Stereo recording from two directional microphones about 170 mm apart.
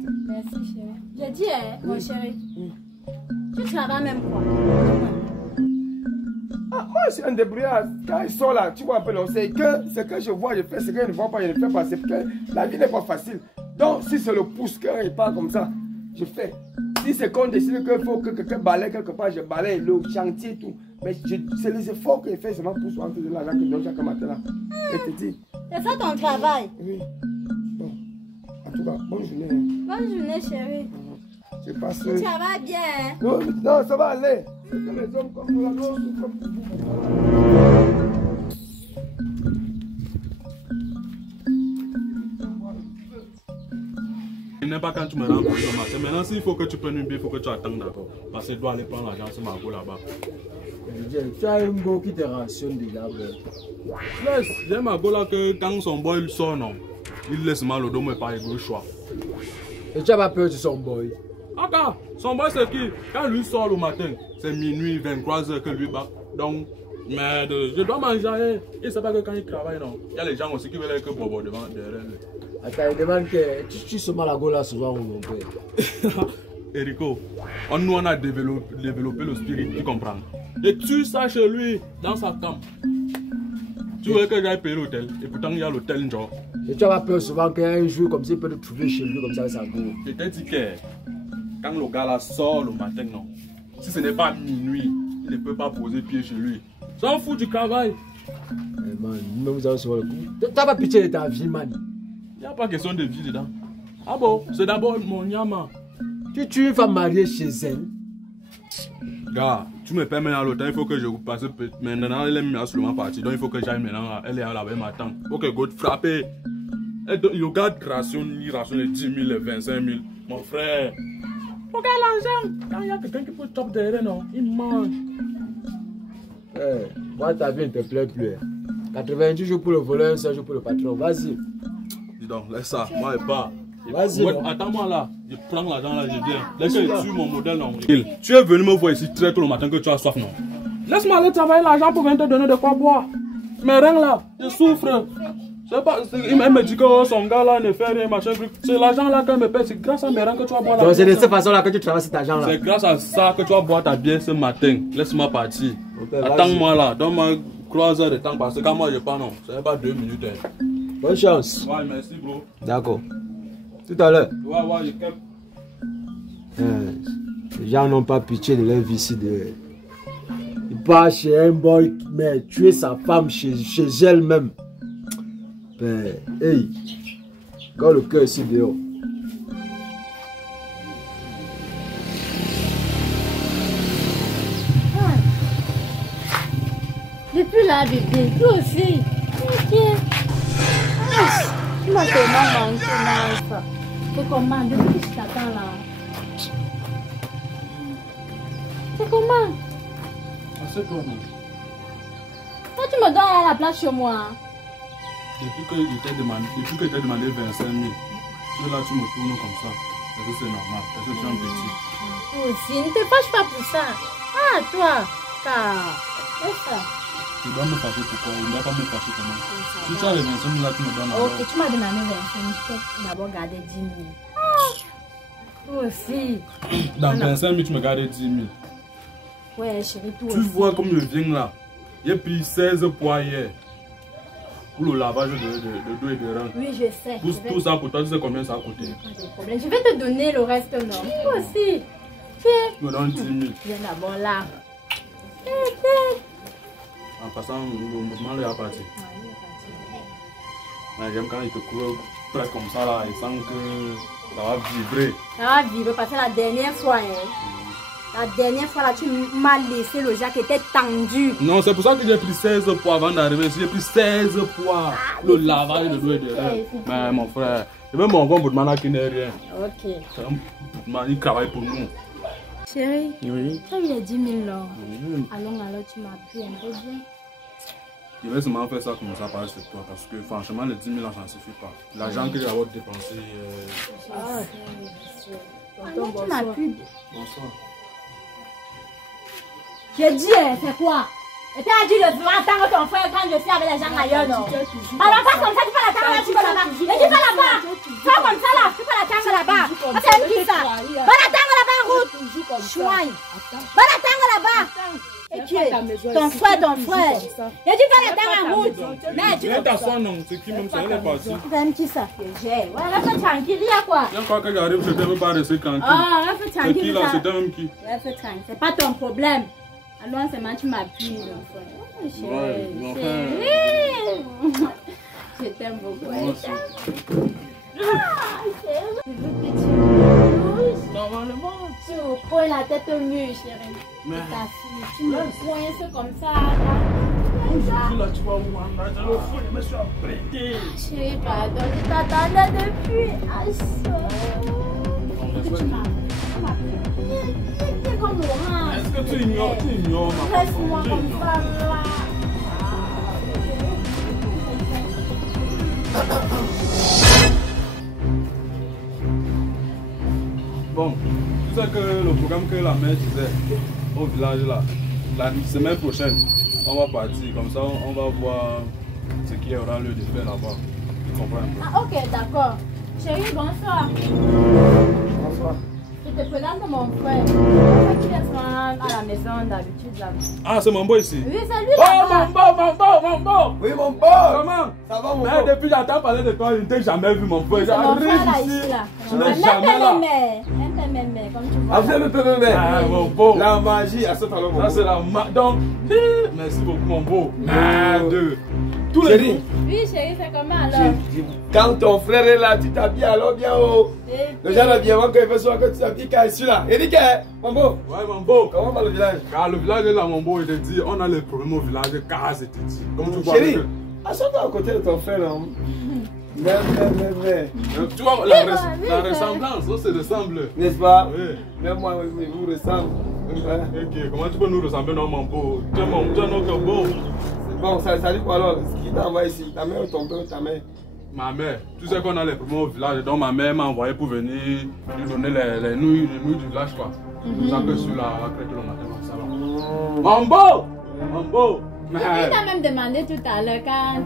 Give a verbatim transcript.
Merci chérie. J'ai dit, hein, mon chéri. Oui. Tu travailles même quoi? Ah, moi je suis un débrouillard. Quand ils sont là, tu vois un peu, c'est que ce que je vois, je fais, ce que je ne vois pas, je ne fais pas. C'est que la vie n'est pas facile. Donc si c'est le pouce quand il part comme ça, je fais. Si c'est qu'on décide qu'il faut que quelqu'un balaye quelque part, je balaye le chantier, tout. Mais c'est les efforts que je fais seulement pour soigner de l'argent que je donne chaque matin là. Et te dis. C'est ça ton travail? Oui. Bon. En tout cas, bonne journée. Bonne journée, chérie. Je passe. Tu travailles bien. Hein? Non, non, ça va aller. C'est que les hommes comme nous, là, non, c'est comme vous. Je n'aime pas quand tu me rends compte ce matin. Maintenant, s'il faut que tu prennes une bière, il faut que tu attendes d'accord. Parce que je dois aller prendre l'argent sur ma go là-bas. Tu as un go qui te rationne déjà. Laisse, j'ai ma go là que quand son boy sort, non, il laisse mal au dos, mais pas le choix. Et tu n'as pas peur de son boy? Attends, son boy c'est qui? Quand lui sort le matin, c'est minuit, vingt-trois heures que lui bat. Donc, mais je dois manger. Il ne sait pas que quand il travaille, non. Il y a les gens aussi qui veulent que Bobo devant derrière lui. Attends, il demande que tu tues seulement la go là souvent ou mon père? Erico, on, nous on a développé, développé le spirit, tu comprends? Et tu ça chez lui, dans sa camp. Tu veux que j'aille payer l'hôtel, et pourtant il y a l'hôtel genre. Et tu as pas peur souvent qu'un jour comme ça, il peut te trouver chez lui comme ça avec sa go. Je t'ai dit que quand le gars là sort le matin, non, si ce n'est pas minuit, il ne peut pas poser pied chez lui. S'en fout du travail. Eh man, nous vous avons sur le coup. Tu n'as pas pitié de ta vie, man. Il n'y a pas question de vie dedans. Ah bon, c'est d'abord mon yama. Tu tues une femme mariée chez elle. Gars, tu me permets à l'hôtel, il faut que je vous passe. Maintenant, elle est absolument partie. Donc il faut que j'aille maintenant. Elle est là, elle m'attend. Il faut que je frappe. Le gars rationne, il rationne dix mille, vingt-cinq mille. Mon frère. Regarde l'argent. Quand il y a quelqu'un qui peut top derrière, non, il mange. Eh, moi ta vie ne te plaît plus. quatre-vingt-dix jours pour le voleur, cent jours pour le patron. Vas-y. Dis donc, laisse ça. Moi, je pars. Vas-y. Attends-moi là. Je prends l'argent là, je viens. Laisse que je tue mon modèle. Non. Tu es venu me voir ici très tôt le matin que tu as soif, non? Laisse-moi aller travailler l'argent pour venir te donner de quoi boire. Mais rien là, je souffre. Pas, il me dit que oh, son gars là ne fait rien, machin truc. C'est l'argent là qu'elle me paie, c'est grâce à mes rangs que tu vas boire la bière. Donc c'est de cette façon là que tu travailles cet argent là. C'est grâce à ça que tu vas boire ta bière ce matin. Laisse-moi partir. Okay, attends-moi là, donne-moi trois heures de temps parce que quand moi je pars non, c'est pas deux minutes. Hein. Bonne chance. Ouais, merci bro. D'accord. Tout à l'heure. Ouais, ouais, je capte. Euh, les gens n'ont pas pitié de leur vie ici. De... Il part chez un boy, mais tuer sa femme chez, chez elle-même. Ben, hey, quand le cœur ici dehors. Ah. Depuis là, bébé, toi aussi. Ok. Ah. Tu m'as tellement manqué, ça. C'est comment? Depuis que je t'attends là. C'est comment? Ah, c'est comment? Toi, tu me donnes à la place chez moi. Depuis que je t'ai demandé, depuis que je t'ai demandé vingt-cinq mille, tu là tu me tournes comme ça. Est-ce que c'est normal? Est-ce que tu es un petit? Aussi, ne te fâche pas pour ça. Ah, toi, car, c'est ça. Tu dois me fâcher pourquoi? Il ne doit pas me fâcher comment? Si tu as les vingt-cinq mille là, tu me donnes. Ok, tu m'as demandé vingt-cinq mille, je peux d'abord garder dix mille. aussi. Dans vingt-cinq minutes, tu me gardes dix mille. Ouais, chérie, toi Tu aussi. vois comme je viens là. J'ai pris seize poids hier. Pour le lavage de, de, de dos et de reins. Oui, je sais. Tout, je vais... tout ça pour toi, tu sais combien ça a coûté? Pas de problème. Je vais te donner le reste, non? Toi aussi. Tiens. Tu me donnes dix mille. Viens d'abord là. Tiens, tiens. En passant, le mouvement est à partir. J'aime quand il te court près comme ça là, il sent que ça va vibrer. Ça va vibrer parce que la dernière fois, hein, mm. la dernière fois là, tu m'as laissé le jack était tendu. Non, c'est pour ça que j'ai pris seize poids avant d'arriver. J'ai pris seize poids. Ah, le lavage de dos et de reins. Mais mon frère, je veux mon bon bout de mana qui n'est rien. Ok. C'est un bout de mana qui travaille pour nous. Chérie, oui. Tu as eu les dix mille là. Oui. Allons, alors tu m'as pris un peu bien. Je vais seulement faire ça comme ça par sur toi parce que franchement les dix mille là ça ne suffit pas. L'argent que j'ai avoir dépensé. Euh... Ah, ah non, tu m'as plus. Bonsoir. J'ai dit, c'est quoi? Et tu as dit de attendre ton frère quand je suis avec les gens ailleurs, non? Alors pas comme ça, tu peux l'attendre là, tu peux là-bas. Et tu peux là-bas. Pas comme ça là, tu peux l'attendre là-bas. C'est qui ça? Va l'attendre là-bas, route. Chouaille. Va l'attendre là-bas. Et qui est ton frère, ton frère. Et tu vas l'attendre en route. Mais tu vas t'asseoir, non, c'est qui même ça, elle est partie. Tu vas me qui ça? J'ai. Ouais, reste tranquille, il y a quoi? Il y a quoi que j'arrive, je ne t'aime pas rester tranquille. Ah, reste tranquille. C'est qui là, c'était même qui? Reste tranquille, c'est pas ton problème. Alors, c'est moi tu m'appuies, mon frère. Ouais, mon frère. Je t'aime beaucoup. Moi aussi. Ah, chérie. Tu veux que tu me normalement. Tu me pointes la tête au mur, chérie. Mais ta fille, tu me pointes comme ça. Là, tu vas où? Dans le fond, je me suis apprêté. Chérie, pardon, je t'attendais depuis. Ah, tu m'as t'es comme Laurent. Est-ce que tu ignores? Tu ignores ma façon. Laisse-moi comme ça là. Bon, tu sais que le programme que la mère disait au village là, la semaine prochaine, on va partir. Comme ça, on va voir ce qu'il y aura lieu de faire là-bas. Tu comprends un peu? Ah, ok, d'accord. Chérie, bonsoir. Bonsoir. Je te présente mon frère. Tu es à la maison d'habitude là. Ah, c'est mon beau ici? Oui, c'est lui là. Oh, mon beau, mon beau, mon beau. Oui, mon beau. Comment? Ça va, mon beau? Depuis que j'entends parler de toi, je ne t'ai jamais vu, mon frère. J'arrive ici. Je n'ai jamais là. Même mémé, comme tu vois. Ah, vous avez même mémé? Ah, mon beau. La magie, à ce talent, mon beau. Ça, c'est la magie. Donc, merci beaucoup, mon beau. Merde. Tous les jours. Oui, chérie, c'est comment alors? Quand ton frère est là, tu t'habilles alors bien haut. Le genre d'habillement qu'il veut soit que tu t'habilles quand il est là. Et dis que, mon beau. Ouais, mon beau. Comment va le village? Car le village est là, mon beau, il te dit, on a les problèmes au village, car c'est dit. Comme tu vois. Chérie, assure-toi à côté de ton frère là. Mais, mais, mais, mais. Tu vois, la, res la ressemblance, on se ressemble. N'est-ce pas? Oui. Même moi, je vous ressemble. Ok, comment tu peux nous ressembler, non, mon beau? Tu es notre beau. Bon, ça, ça dit quoi alors? Qui t'a envoyé ici? Ta mère ou ton père ou ta mère? Ma mère. Tu sais qu'on a les problèmes au village, donc ma mère m'a envoyé pour venir lui donner les, les, nouilles, les nouilles du village, quoi. C'est pour ça que je suis là, après tout le matin, comme ça. Là. Mambo! Mambo! Il t'a même demandé tout à l'heure quand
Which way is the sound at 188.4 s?
35° left (ahead or behind).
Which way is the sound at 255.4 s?
10° left (ahead or behind).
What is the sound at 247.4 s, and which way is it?
A man's voice, 20° right (ahead or behind).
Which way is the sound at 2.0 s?
15° right (ahead or behind).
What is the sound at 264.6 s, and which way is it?
Speech, 25° right (ahead or behind).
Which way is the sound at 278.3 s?
10° right (ahead or behind).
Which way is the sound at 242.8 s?
15° right (ahead or behind).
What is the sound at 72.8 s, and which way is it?
Speech, 20° left (ahead or behind).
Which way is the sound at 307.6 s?
50° right (ahead or behind).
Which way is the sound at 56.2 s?
5° left (ahead or behind).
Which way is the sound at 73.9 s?
40° left (ahead or behind).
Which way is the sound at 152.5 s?
55° right (ahead or behind).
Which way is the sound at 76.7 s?
Centre (ahead or behind).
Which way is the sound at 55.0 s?
40° right (ahead or behind).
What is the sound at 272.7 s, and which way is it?
Speech, 55° left (ahead or behind).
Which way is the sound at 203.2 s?
15° left (ahead or behind).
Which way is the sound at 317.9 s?
10° left (ahead or behind).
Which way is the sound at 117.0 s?
5° left (ahead or behind).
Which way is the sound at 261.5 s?
40° right (ahead or behind).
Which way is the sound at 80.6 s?
45° right (ahead or behind).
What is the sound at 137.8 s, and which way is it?
A man's voice, 5° left (ahead or behind).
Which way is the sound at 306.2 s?
Centre (ahead or behind).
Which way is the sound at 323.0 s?
5° left (ahead or behind).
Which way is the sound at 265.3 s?
35° right (ahead or behind).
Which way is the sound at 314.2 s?
10° right (ahead or behind).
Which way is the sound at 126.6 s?
20° left (ahead or behind).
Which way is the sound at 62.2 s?
5° right (ahead or behind).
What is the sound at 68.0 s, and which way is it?
A man's voice, 15° right (ahead or behind).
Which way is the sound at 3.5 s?
Centre (ahead or behind).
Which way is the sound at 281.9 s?
20° right (ahead or behind).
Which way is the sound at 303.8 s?
20° right (ahead or behind).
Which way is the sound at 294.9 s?
5° left (ahead or behind).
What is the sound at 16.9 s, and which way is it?
Speech, centre (ahead or behind).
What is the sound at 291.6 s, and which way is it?
Speech, 10° left (ahead or behind).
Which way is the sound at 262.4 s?
Centre (ahead or behind).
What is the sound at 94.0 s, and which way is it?
Speech, 5° right (ahead or behind).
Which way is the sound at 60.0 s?
Centre (ahead or behind).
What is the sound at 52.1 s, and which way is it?
A man's voice, 20° left (ahead or behind).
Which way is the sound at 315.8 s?
10° left (ahead or behind).